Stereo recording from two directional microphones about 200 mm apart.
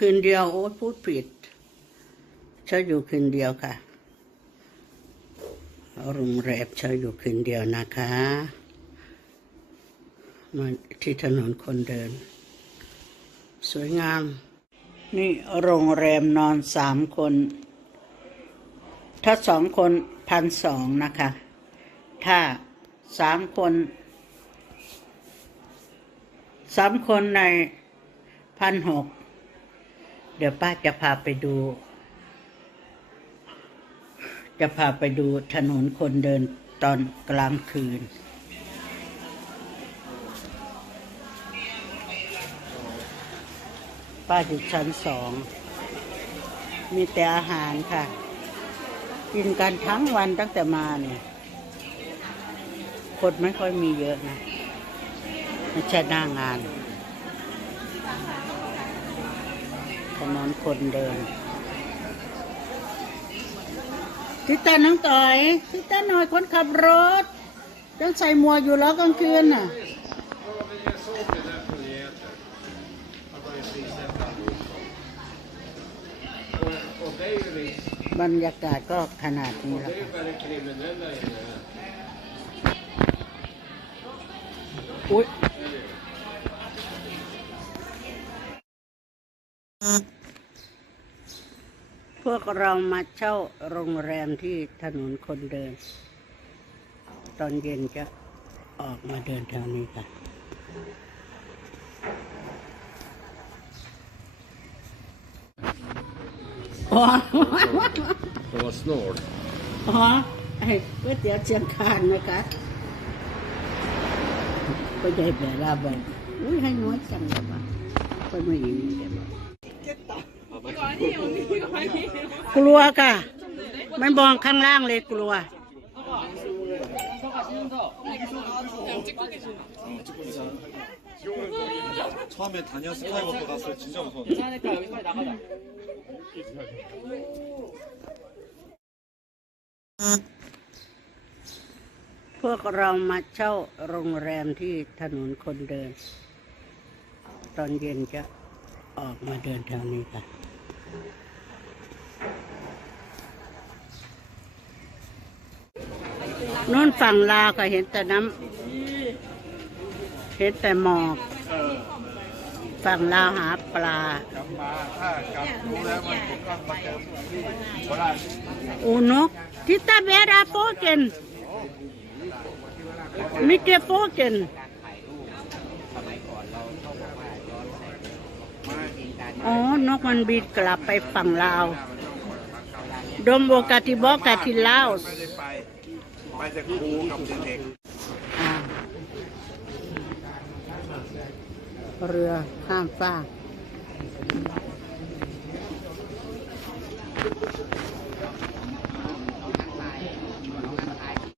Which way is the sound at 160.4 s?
5° left (ahead or behind).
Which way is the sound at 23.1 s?
Centre (ahead or behind).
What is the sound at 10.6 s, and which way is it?
Speech, 10° right (ahead or behind).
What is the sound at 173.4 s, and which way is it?
Speech, 5° left (ahead or behind).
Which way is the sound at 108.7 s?
Centre (ahead or behind).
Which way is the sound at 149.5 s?
30° left (ahead or behind).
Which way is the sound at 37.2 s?
Centre (ahead or behind).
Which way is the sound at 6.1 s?
Centre (ahead or behind).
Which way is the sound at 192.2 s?
20° left (ahead or behind).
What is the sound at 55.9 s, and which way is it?
Speech, 5° left (ahead or behind).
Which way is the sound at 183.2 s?
Centre (ahead or behind).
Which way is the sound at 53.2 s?
Centre (ahead or behind).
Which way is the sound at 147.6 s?
Centre (ahead or behind).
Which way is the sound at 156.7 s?
5° left (ahead or behind).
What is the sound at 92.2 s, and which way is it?
Speech, centre (ahead or behind).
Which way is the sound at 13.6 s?
Centre (ahead or behind).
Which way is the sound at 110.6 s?
20° left (ahead or behind).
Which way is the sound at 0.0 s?
5° left (ahead or behind).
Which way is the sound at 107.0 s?
15° left (ahead or behind).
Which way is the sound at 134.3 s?
35° right (ahead or behind).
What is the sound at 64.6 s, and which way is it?
A woman's voice, 30° left (ahead or behind).